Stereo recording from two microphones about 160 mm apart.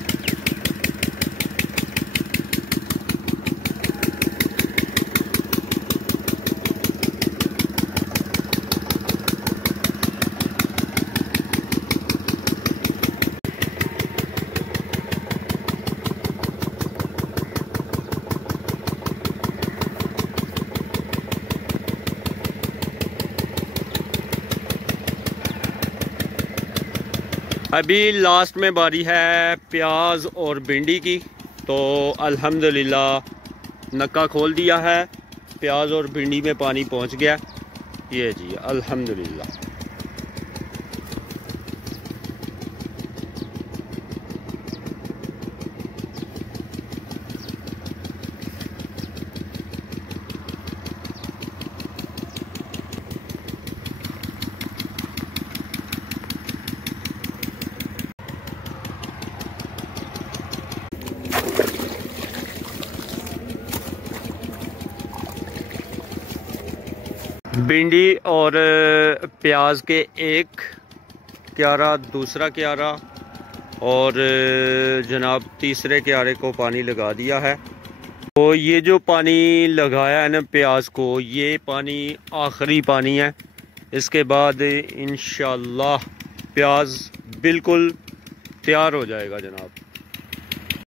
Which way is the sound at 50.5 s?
30° left (ahead or behind).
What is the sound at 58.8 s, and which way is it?
Engine, 35° left (ahead or behind).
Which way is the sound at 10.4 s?
40° left (ahead or behind).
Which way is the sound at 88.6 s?
5° right (ahead or behind).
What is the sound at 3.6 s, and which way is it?
Engine, 65° left (ahead or behind).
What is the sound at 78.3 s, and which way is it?
Mantra, 10° left (ahead or behind).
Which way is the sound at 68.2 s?
10° right (ahead or behind).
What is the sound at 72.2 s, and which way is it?
Speech, 5° right (ahead or behind).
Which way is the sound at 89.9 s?
85° right.